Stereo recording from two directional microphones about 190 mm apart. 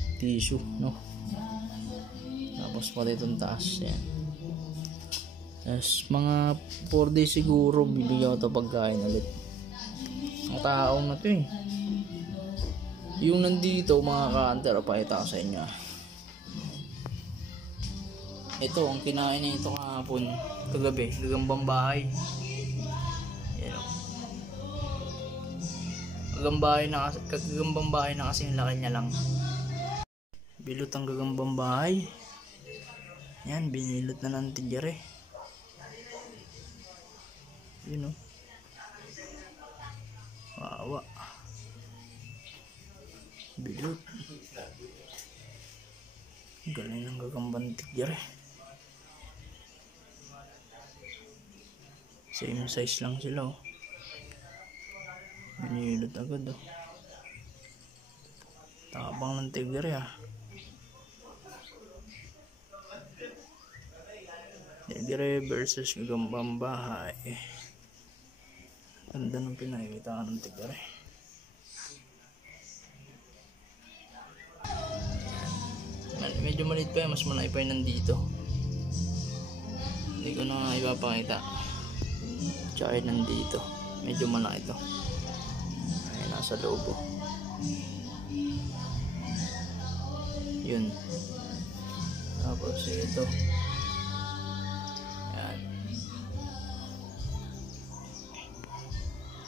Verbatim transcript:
tissue, no? Tapos pati itong taas, yan. Yes, mga four days siguro bibigyan ko ito pagkain ulit. Ang taong na ito eh. Yung nandito mga ka-hunter, pakita ko sa inyo. Ito ang kinain na ito kahapon, kagabi, gagambang bahay. Yan o. Gagambang na, gagambang bahay na kasi yung laki niya lang. Bilot ang gagambang bahay. Yan, binilot na ng tigre. Yun o. Wawa. Bilot. Galing ng gagambang tigre. Same size lang sila o. Binilot agad o. Tabang ng tigre ah. Tigre versus gagambang bahay. Ganda ng pinakikita ng tigre. Medyo maliit pa yan, mas malaki pa yun nandito. Hindi ko na ipapakita. Tsaka yun nandito. Medyo malaki ito. Ay, nasa loob o. Yun. Tapos ito. Yan.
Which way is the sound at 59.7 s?
15° right (ahead or behind).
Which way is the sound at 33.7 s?
Centre (ahead or behind).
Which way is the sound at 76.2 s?
25° right (ahead or behind).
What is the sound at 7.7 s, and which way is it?
Speech, 25° right (ahead or behind).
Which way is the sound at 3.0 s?
30° right (ahead or behind).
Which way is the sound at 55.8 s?
35° right (ahead or behind).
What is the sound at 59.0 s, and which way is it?
Speech, 25° right (ahead or behind).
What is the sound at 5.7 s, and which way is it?
Mantra, 55° right (ahead or behind).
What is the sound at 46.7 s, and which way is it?
Speech, 20° right (ahead or behind).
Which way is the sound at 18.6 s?
30° right (ahead or behind).